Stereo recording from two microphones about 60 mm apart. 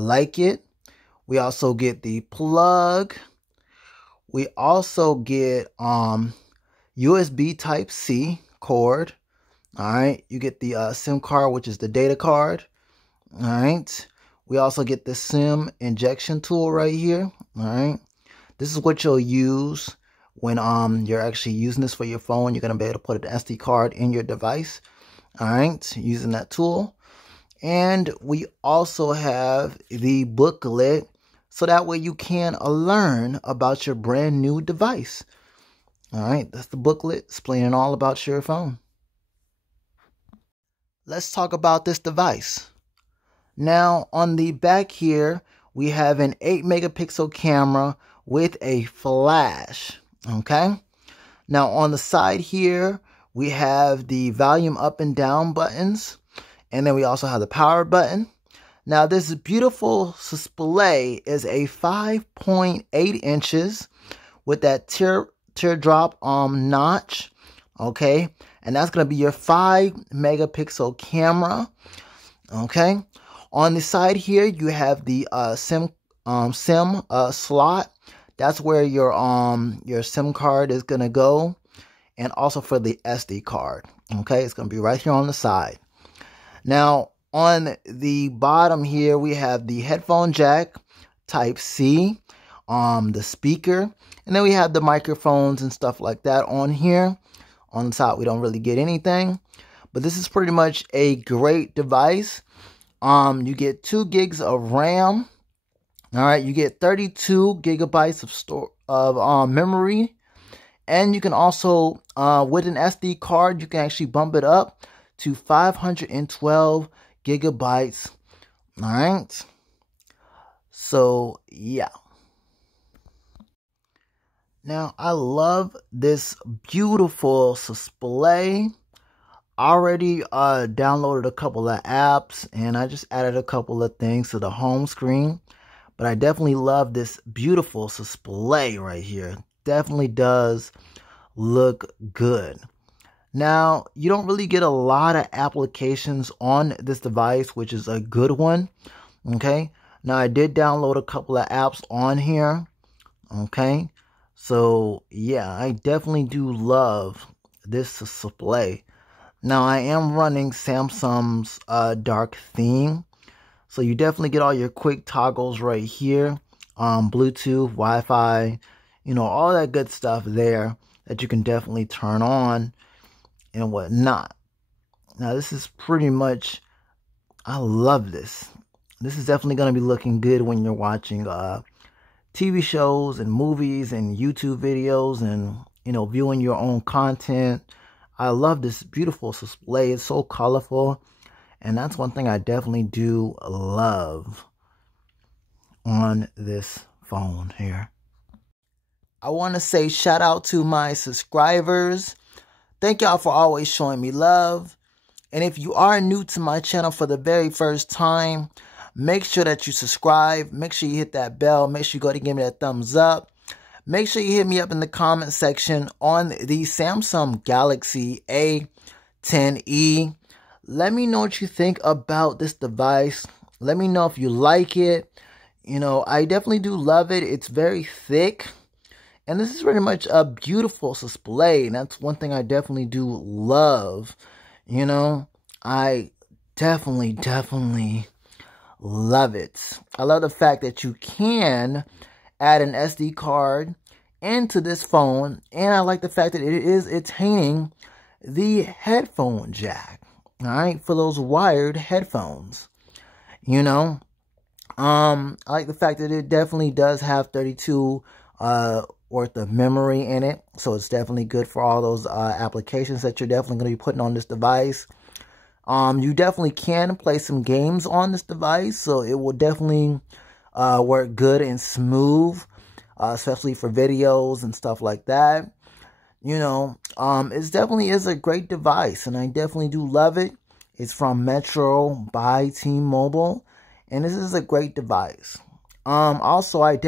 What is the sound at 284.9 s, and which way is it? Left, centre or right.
Speech, left.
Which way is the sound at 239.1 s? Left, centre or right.
Left.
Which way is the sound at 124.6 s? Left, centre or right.
Centre.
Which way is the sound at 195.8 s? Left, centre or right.
Left.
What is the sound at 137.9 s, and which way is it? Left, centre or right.
Speech, centre.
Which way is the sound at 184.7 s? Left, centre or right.
Left.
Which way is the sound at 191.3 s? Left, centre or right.
Left.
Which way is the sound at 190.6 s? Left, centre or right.
Left.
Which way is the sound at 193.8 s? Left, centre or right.
Left.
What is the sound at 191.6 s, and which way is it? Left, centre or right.
Speech, left.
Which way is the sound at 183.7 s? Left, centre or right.
Centre.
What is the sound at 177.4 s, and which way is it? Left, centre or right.
Speech, centre.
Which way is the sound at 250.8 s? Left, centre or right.
Left.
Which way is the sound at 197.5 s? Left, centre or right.
Centre.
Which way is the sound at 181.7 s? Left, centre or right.
Left.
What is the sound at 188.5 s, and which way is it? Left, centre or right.
Speech, left.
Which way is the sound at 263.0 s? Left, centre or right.
Left.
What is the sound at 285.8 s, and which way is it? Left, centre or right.
Speech, left.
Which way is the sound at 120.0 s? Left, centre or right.
Centre.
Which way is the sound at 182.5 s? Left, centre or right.
Left.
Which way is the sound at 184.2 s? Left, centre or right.
Left.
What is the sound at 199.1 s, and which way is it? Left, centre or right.
Speech, left.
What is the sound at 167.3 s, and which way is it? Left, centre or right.
Speech, centre.